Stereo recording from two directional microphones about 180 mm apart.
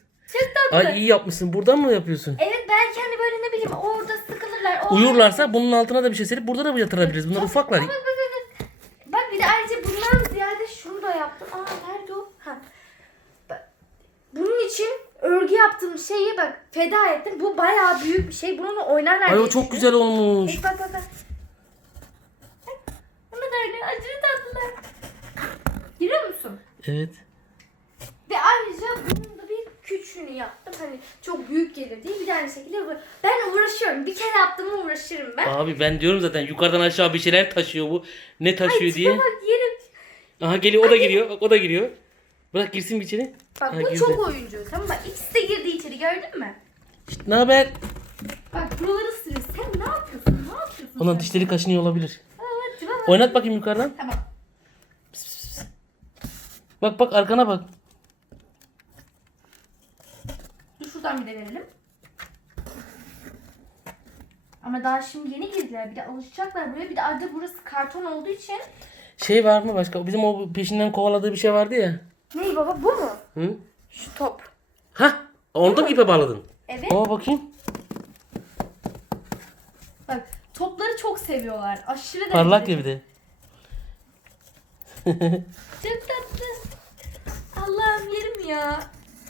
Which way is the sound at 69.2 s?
10° left (ahead or behind).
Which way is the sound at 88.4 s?
25° left (ahead or behind).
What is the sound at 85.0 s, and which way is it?
Speech, 5° left (ahead or behind).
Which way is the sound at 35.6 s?
5° right (ahead or behind).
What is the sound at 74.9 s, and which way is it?
A woman's voice, 5° left (ahead or behind).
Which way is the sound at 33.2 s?
15° left (ahead or behind).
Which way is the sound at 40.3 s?
Centre (ahead or behind).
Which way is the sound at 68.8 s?
15° left (ahead or behind).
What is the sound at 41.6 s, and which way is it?
A woman's voice, 10° left (ahead or behind).